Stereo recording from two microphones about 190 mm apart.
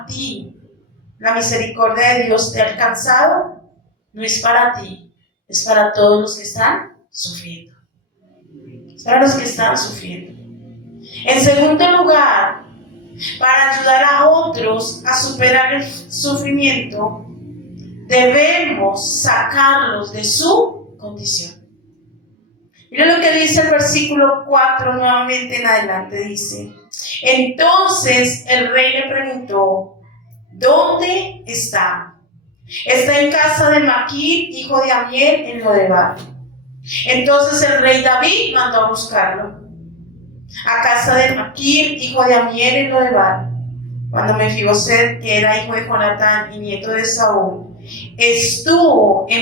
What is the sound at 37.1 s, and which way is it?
A woman's voice, 45° left (ahead or behind).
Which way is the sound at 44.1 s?
45° left (ahead or behind).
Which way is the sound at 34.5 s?
45° left (ahead or behind).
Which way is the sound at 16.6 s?
45° left (ahead or behind).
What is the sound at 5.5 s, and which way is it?
A man's voice, 45° left (ahead or behind).